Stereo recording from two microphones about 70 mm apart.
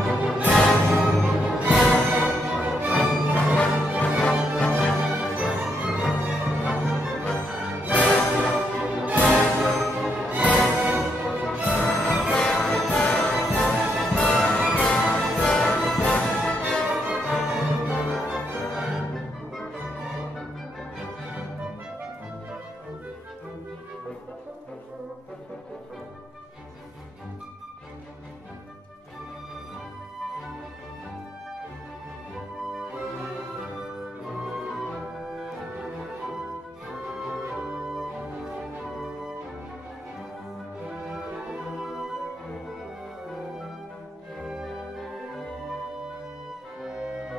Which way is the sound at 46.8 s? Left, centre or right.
Centre.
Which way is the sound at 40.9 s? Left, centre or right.
Centre.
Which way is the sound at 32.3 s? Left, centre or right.
Centre.